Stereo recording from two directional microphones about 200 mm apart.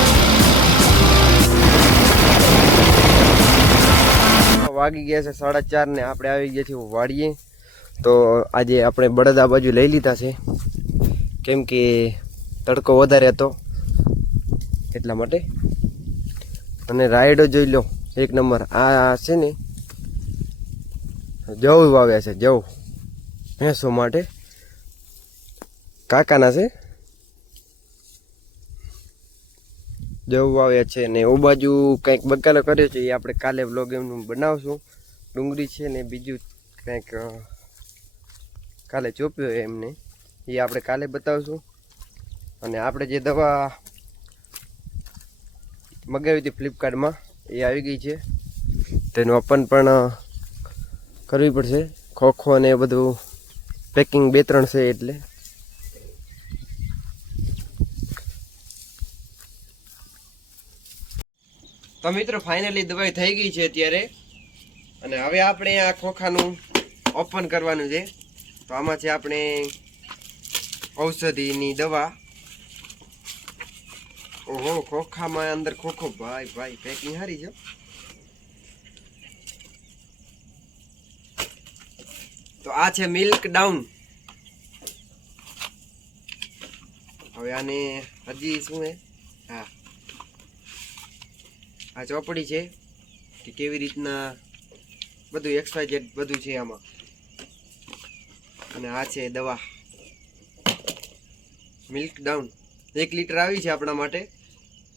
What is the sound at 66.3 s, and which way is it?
Speech, centre (ahead or behind).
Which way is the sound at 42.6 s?
5° right (ahead or behind).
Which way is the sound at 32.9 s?
5° right (ahead or behind).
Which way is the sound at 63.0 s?
Centre (ahead or behind).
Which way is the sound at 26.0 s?
15° left (ahead or behind).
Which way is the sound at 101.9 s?
Centre (ahead or behind).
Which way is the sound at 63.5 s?
35° left (ahead or behind).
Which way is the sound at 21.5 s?
15° left (ahead or behind).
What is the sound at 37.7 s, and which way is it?
Drip, 15° right (ahead or behind).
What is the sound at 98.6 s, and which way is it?
Speech, centre (ahead or behind).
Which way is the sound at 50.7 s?
20° left (ahead or behind).